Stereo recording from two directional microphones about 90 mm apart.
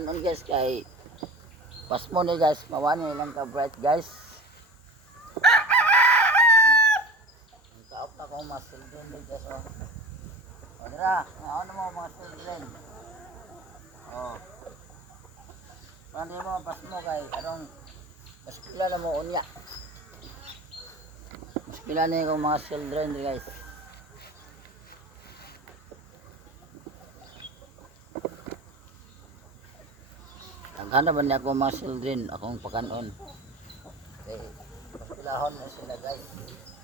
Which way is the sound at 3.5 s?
65° right (ahead or behind).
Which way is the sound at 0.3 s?
90° right.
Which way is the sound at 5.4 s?
5° left (ahead or behind).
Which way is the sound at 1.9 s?
80° right.